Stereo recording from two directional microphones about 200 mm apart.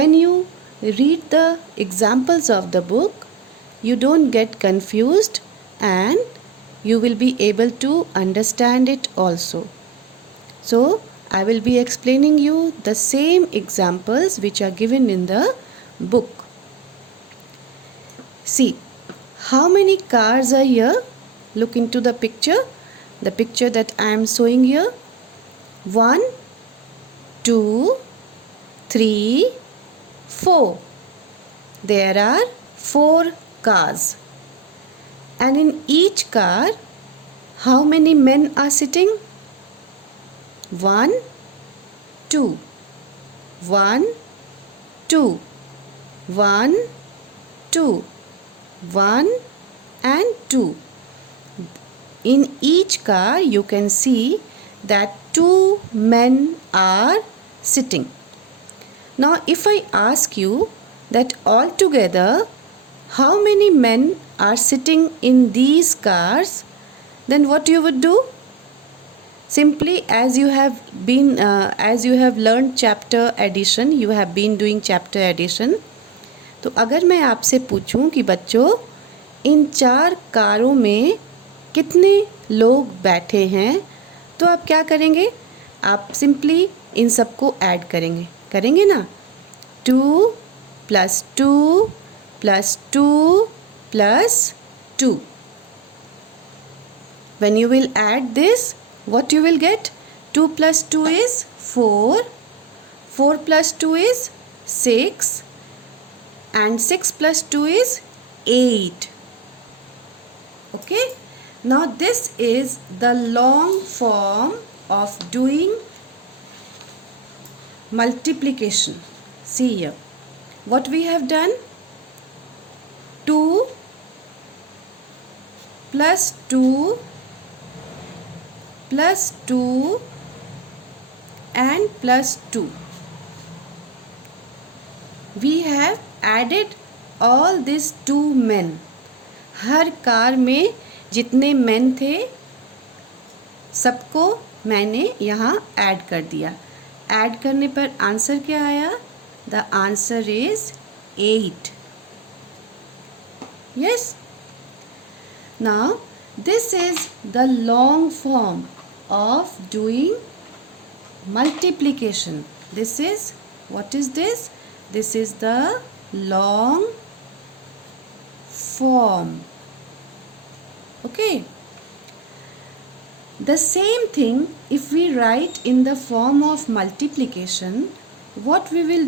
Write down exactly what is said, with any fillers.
When you read the examples of the book, you don't get confused and you will be able to understand it also. So, I will be explaining you the same examples which are given in the book. See, how many cars are here? Look into the picture. The picture that I am showing here. One, two, three, four. There are four cars. And in each car, how many men are sitting? One, two. One, two. One, two. One and two. In each car, you can see that two men are sitting. Now, if I ask you that altogether, how many men are sitting in these cars, then what you would do? Simply, as you have been, uh, as you have learned chapter addition, you have been doing chapter addition. तो अगर मैं आपसे पूछूं कि बच्चों इन चार कारों में कितने लोग बैठे हैं, तो आप क्या करेंगे? आप सिंपली इन सबको ऐड करेंगे करेंगे ना. Two plus two plus two plus two. When you will add this, what you will get? two plus two is four. four plus two is six. And six plus two is eight. Okay. Now this is the long form of doing multiplication. See here. What we have done? two plus two plus two and plus two. We have added all these two men. Her car में जितने men थे सबको मैंने यहाँ add कर दिया. Add करने पर आंसर क्या आया? The answer is eight. Yes. Now this is the long form of doing multiplication. This is, what is this? This is the long form. Okay. The same thing if we write in the form of multiplication, what we will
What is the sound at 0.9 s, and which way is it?
Speech, 55° right (ahead or behind).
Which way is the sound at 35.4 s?
55° right (ahead or behind).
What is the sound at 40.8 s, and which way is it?
Speech, 55° right (ahead or behind).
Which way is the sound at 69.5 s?
55° right (ahead or behind).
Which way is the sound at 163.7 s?
55° right (ahead or behind).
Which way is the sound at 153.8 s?
55° right (ahead or behind).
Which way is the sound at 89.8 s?
55° right (ahead or behind).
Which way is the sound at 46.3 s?
55° right (ahead or behind).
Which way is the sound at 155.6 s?
60° right (ahead or behind).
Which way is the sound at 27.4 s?
55° right (ahead or behind).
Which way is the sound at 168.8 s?
60° right (ahead or behind).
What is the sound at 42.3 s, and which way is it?
Speech, 55° right (ahead or behind).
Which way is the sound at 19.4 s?
55° right (ahead or behind).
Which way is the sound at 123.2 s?
55° right (ahead or behind).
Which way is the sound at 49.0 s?
55° right (ahead or behind).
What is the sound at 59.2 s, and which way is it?
A woman's voice, 55° right (ahead or behind).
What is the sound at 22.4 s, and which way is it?
Speech, 55° right (ahead or behind).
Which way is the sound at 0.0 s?
55° right (ahead or behind).